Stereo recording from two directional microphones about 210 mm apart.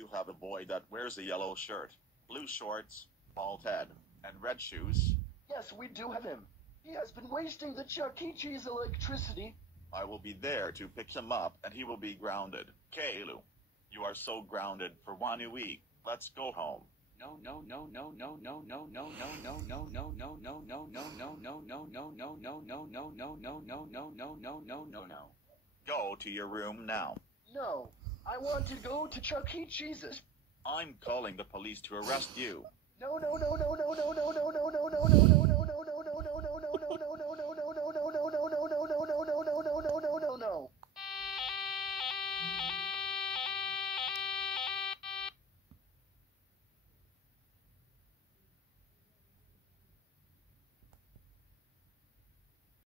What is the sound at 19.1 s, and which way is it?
Speech, 10° right (ahead or behind).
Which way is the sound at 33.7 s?
5° left (ahead or behind).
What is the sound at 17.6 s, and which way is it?
Speech, 10° left (ahead or behind).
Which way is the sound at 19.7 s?
10° left (ahead or behind).